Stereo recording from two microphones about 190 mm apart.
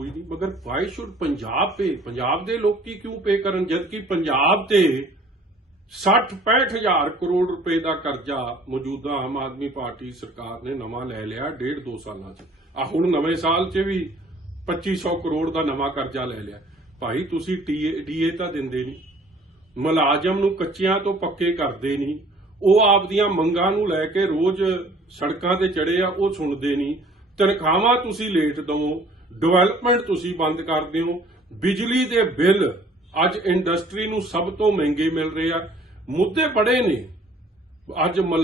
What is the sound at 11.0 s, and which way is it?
A man's voice, centre (ahead or behind).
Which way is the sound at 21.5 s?
Centre (ahead or behind).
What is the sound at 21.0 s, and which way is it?
Speech, 40° right (ahead or behind).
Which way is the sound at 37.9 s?
Centre (ahead or behind).